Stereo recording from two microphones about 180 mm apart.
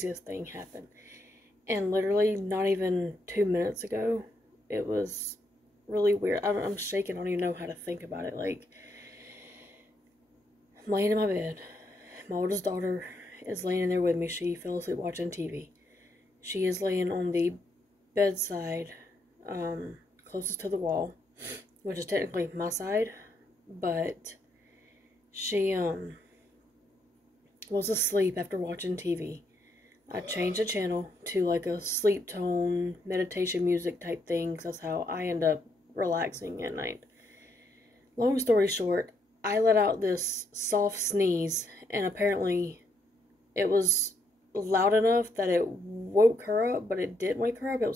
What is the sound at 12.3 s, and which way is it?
Speech, 45° right (ahead or behind).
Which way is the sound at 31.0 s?
15° right (ahead or behind).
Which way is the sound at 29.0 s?
15° right (ahead or behind).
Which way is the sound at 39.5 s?
15° right (ahead or behind).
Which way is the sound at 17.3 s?
15° right (ahead or behind).